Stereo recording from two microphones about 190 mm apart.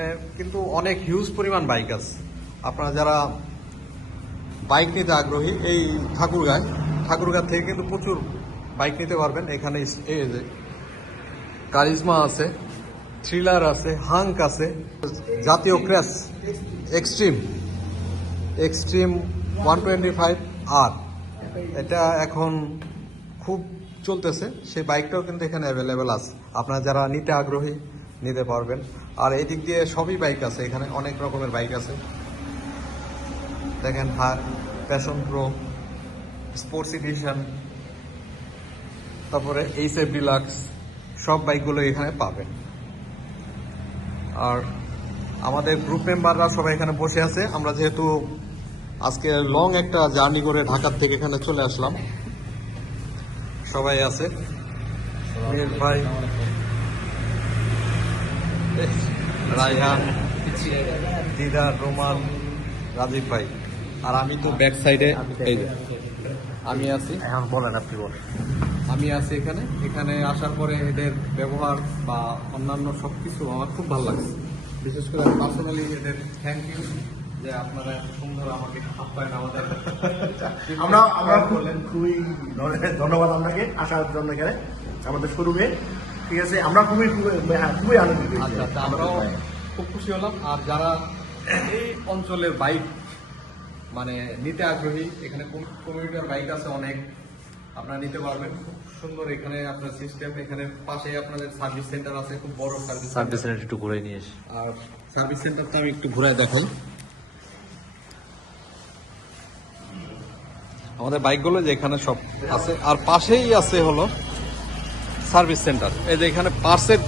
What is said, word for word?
কিন্তু অনেক হিউজ পরিমাণ বাইক আছে। আপনারা যারা বাইক নিতে আগ্রহী এই ঠাকুরগাঁয় ঠাকুরগাঁ থেকে কিন্তু প্রচুর বাইক নিতে পারবেন। এখানে এই যে কারিজমা আছে, থ্রিলার আছে, হাঙ্ক আছে, জাতীয় crash extreme Xtreme one twenty five আর এটা এখন খুব চলতেছে, সেই বাইকটাও কিন্তু এখানে অ্যাভেলেবেল আছে। আপনারা যারা নিতে আগ্রহী নিতে পারবেন। আর এই দিক দিয়ে সবই বাইক আছে, এখানে অনেক রকমের বাইক আছে। দেখেন প্যাশন প্রো, স্পোর্টস এডিশন, তারপরে এইচ এফ ডিলাক্স, সব বাইকগুলো এখানে পাবেন। আর আমাদের গ্রুপ মেম্বাররা সবাই এখানে বসে আছে। আমরা যেহেতু আজকে লং একটা জার্নি করে ঢাকার থেকে এখানে চলে আসলাম, সবাই আছে। ভাই, রায়হান, দিদার, রোমান, রাজীব ভাই, আর আমি তো ব্যাক সাইডে আমি আছি। এখন বলেন আপনি বলেন। আমি আছি এখানে এখানে আসার পরে এদের ব্যবহার বা অন্যান্য সব কিছু আমার খুব ভালো লাগছে। বিশেষ করে পার্সোনালি এদের থ্যাংক ইউ যে আপনারা এত সুন্দর আমাকে আপ্যায়ন আমাদের আমরা আমরা বললেন খুবই ধন্যবাদ আপনাকে আসার জন্য এখানে আমাদের শোরুমে। ঠিক আছে, আমরা খুবই খুবই আনন্দিত। আচ্ছা আচ্ছা, আমরাও খুব খুশি হলাম। আর যারা এই অঞ্চলের বাইক মানে নিতে আগ্রহী, এখানে কমিউনিটির বাইক আছে অনেক, আপনারা নিতে পারবেন। খুব সুন্দর এখানে আপনার সিস্টেম। এখানে পাশেই আপনাদের সার্ভিস সেন্টার আছে, খুব বড় সার্ভিস সার্ভিস সেন্টার। একটু ঘুরে নিয়ে এসে আর সার্ভিস সেন্টারটা আমি একটু ঘুরে দেখাই। আমাদের বাইকগুলো যে এখানে সব আছে, আর পাশেই আছে হলো সার্ভিস সেন্টার। এই যে এখানে পার্সের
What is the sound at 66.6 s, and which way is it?
Speech, centre (ahead or behind).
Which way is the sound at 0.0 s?
10° left (ahead or behind).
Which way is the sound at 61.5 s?
15° left (ahead or behind).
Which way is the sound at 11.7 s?
10° left (ahead or behind).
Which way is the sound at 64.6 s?
55° left (ahead or behind).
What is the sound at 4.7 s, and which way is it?
A man's voice, 20° left (ahead or behind).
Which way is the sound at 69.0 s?
Centre (ahead or behind).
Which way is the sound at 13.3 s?
10° left (ahead or behind).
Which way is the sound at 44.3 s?
10° left (ahead or behind).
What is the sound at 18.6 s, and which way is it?
A man's voice, 15° left (ahead or behind).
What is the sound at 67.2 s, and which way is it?
A man's voice, 15° right (ahead or behind).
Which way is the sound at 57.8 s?
Centre (ahead or behind).